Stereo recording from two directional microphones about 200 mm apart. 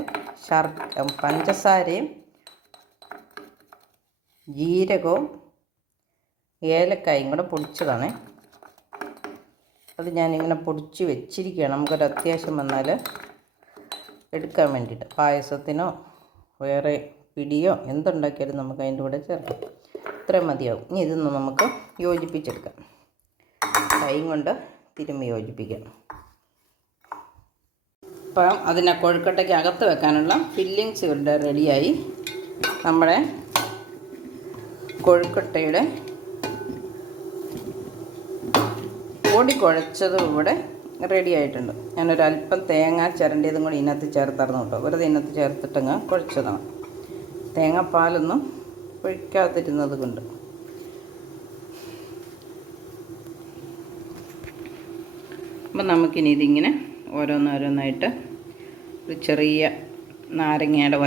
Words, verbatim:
ശർക്ക പഞ്ചസാരയും ജീരകവും ഏലക്കായും കൂടെ പൊടിച്ചതാണ്. അത് ഞാനിങ്ങനെ പൊടിച്ച് വെച്ചിരിക്കുകയാണ്, നമുക്കൊരു അത്യാവശ്യം വന്നാൽ എടുക്കാൻ വേണ്ടിയിട്ട്. പായസത്തിനോ വേറെ പിടിയോ എന്തുണ്ടാക്കിയാലും നമുക്ക് അതിൻ്റെ കൂടെ ചേർക്കാം. ഇത്രയും മതിയാവും. ഇനി ഇതൊന്ന് നമുക്ക് യോജിപ്പിച്ചെടുക്കാം. കൈ കൊണ്ട് തിരുമ്മി യോജിപ്പിക്കാം. അപ്പം അതിനെ കൊഴുക്കട്ടയ്ക്ക് അകത്ത് വെക്കാനുള്ള ഫില്ലിങ്സ് ഇവിടെ റെഡിയായി. നമ്മുടെ കൊഴുക്കട്ടയുടെ പൊടി കുഴച്ചതും ഇവിടെ റെഡി ആയിട്ടുണ്ട്. ഞാനൊരല്പം തേങ്ങ ചിരണ്ടിയതും കൂടി ഇതിനകത്ത് ചേർത്തായിരുന്നു കേട്ടോ. വെറുതെ ഇതിനകത്ത് ചേർത്തിട്ടങ്ങ് കുഴച്ചതാണ്. തേങ്ങാപ്പാലൊന്നും ഒഴിക്കാതിരുന്നത് കൊണ്ട്. അപ്പം നമുക്കിനി ഇതിങ്ങനെ ഓരോന്നോരോന്നായിട്ട് ഒരു ചെറിയ നാരങ്ങയുടെ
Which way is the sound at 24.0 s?
15° right (ahead or behind).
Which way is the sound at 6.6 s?
25° right (ahead or behind).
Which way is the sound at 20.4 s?
20° right (ahead or behind).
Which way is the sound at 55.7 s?
5° right (ahead or behind).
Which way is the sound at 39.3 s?
20° right (ahead or behind).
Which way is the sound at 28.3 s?
25° right (ahead or behind).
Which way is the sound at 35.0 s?
20° right (ahead or behind).